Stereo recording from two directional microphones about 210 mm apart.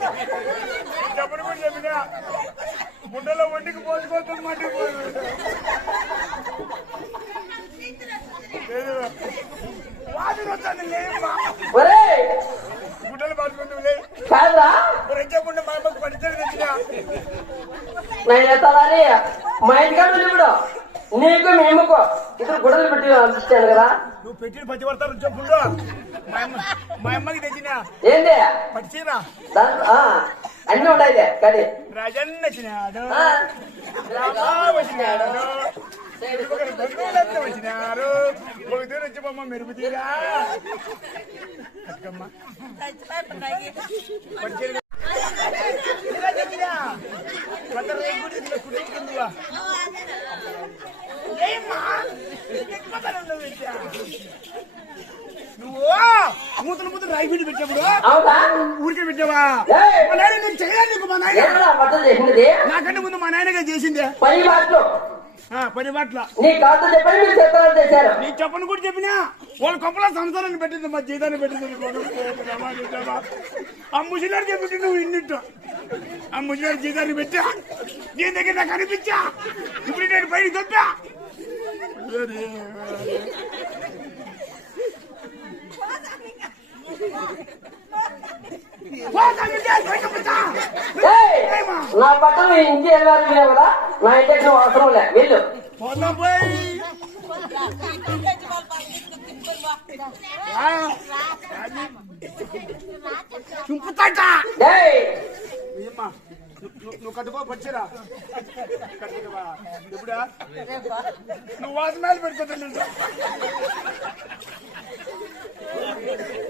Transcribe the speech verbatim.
చెప్పని కూడా చెప్పినా గుండెలో ఒంటికి పోసుకోవచ్చు మట్టి గుడ్డలు పడుకుంటే చెప్పండి మా అమ్మకి పడితే తెచ్చినా మా ఇంటికాడు ఇప్పుడు నీకు మేముకో ఇద్దరు గుడ్డలు పెట్టి అనిపిస్తాను కదా నువ్వు పెట్టిన పచ్చి పడతారు చెప్పుండు మా అమ్మకి తెచ్చినా ఏంటి పచ్చిరా అన్నీ ఉన్నాయి కానీ రాజన్న వచ్చినాడు వచ్చినాడు వచ్చినారు వచ్చి మెరుపు తీరా కుటుంబా నువ్వు మూతలు మూతలు రాయి పెట్టి పెట్టాప్పుడు ఊరికే పెట్టావా మా నాయన నేను చేయలేదు నీకు మా నాయన నాకంటే ముందు మా నాయనగా చేసిందే పని మాటలు పని మాటలు నీ చెప్పని కూడా చెప్పినా వాళ్ళ కొంపల సంసారాన్ని పెట్టింది మా జీతాన్ని పెట్టింది ఆ ముసిలారు చెప్పి నువ్వు ఇన్నిట్టు ఆ ముసిలారు జీతాన్ని పెట్టా దీని దగ్గర నాకు అనిపించా ఇప్పుడు నేను బయట తప్పా నా బట్టలు ఇంటి వెళ్ళాలి కదా నా ఇంటికి నువ్వు అవసరం లే వెళ్ళు నువ్వు కట్టుకో పచ్చిరా ఎప్పుడా నువ్వు వాసనాలు పెట్టుకోవాలి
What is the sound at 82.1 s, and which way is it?
A man's voice, centre (ahead or behind).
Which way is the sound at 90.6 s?
55° right (ahead or behind).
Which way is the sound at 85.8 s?
35° right (ahead or behind).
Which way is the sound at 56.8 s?
20° left (ahead or behind).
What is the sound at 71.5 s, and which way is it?
A man's voice, 40° right (ahead or behind).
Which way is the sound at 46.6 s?
5° left (ahead or behind).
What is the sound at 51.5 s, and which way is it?
A man's voice, centre (ahead or behind).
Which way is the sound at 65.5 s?
Centre (ahead or behind).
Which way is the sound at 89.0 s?
Centre (ahead or behind).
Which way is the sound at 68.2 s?
5° right (ahead or behind).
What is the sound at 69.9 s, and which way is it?
A man's voice, 5° left (ahead or behind).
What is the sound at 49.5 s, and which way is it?
Speech, 60° right (ahead or behind).